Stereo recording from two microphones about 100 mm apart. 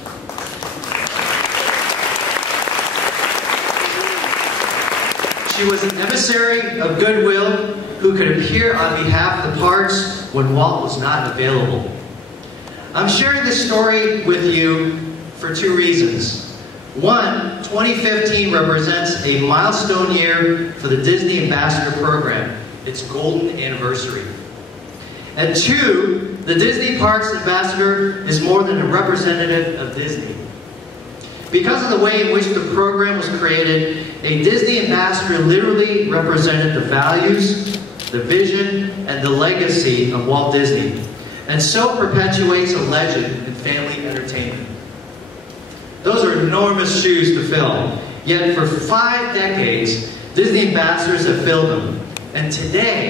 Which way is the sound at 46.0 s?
35° right (ahead or behind).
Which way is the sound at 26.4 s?
35° right (ahead or behind).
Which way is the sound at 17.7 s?
40° right (ahead or behind).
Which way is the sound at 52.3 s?
40° right (ahead or behind).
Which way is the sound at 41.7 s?
35° right (ahead or behind).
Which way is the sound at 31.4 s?
40° right (ahead or behind).